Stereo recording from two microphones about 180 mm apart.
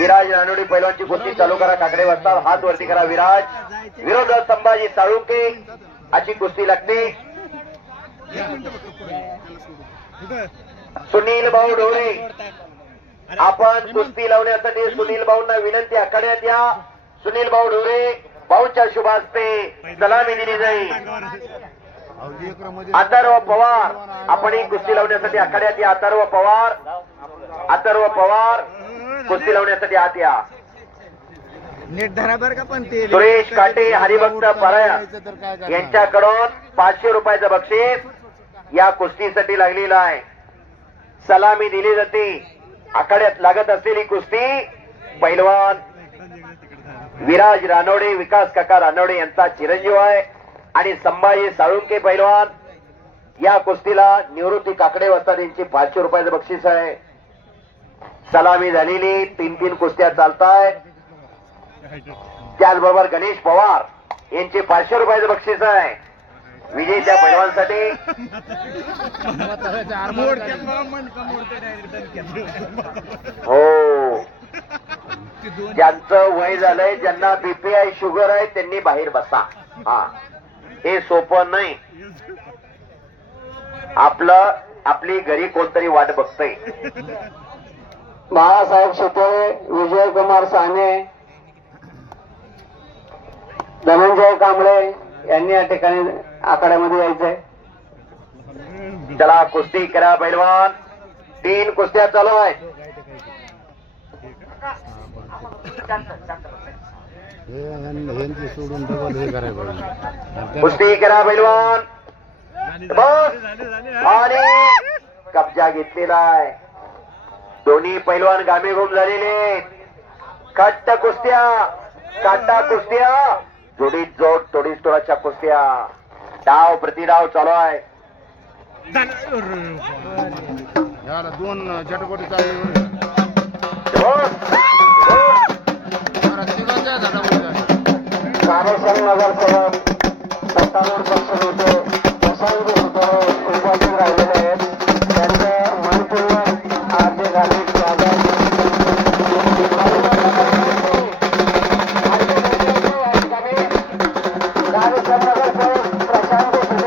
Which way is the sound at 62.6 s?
15° left (ahead or behind).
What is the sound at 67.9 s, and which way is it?
A man's voice, 60° left (ahead or behind).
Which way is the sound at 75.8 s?
10° left (ahead or behind).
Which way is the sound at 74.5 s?
70° left (ahead or behind).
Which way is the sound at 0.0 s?
15° left (ahead or behind).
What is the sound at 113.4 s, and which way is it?
A man's voice, 55° left (ahead or behind).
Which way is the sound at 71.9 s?
45° left (ahead or behind).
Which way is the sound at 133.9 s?
10° left (ahead or behind).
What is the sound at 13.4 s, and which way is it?
A man's voice, 20° left (ahead or behind).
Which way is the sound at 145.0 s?
20° right (ahead or behind).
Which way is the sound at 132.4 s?
60° left (ahead or behind).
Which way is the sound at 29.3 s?
5° left (ahead or behind).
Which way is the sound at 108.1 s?
20° right (ahead or behind).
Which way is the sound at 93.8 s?
15° left (ahead or behind).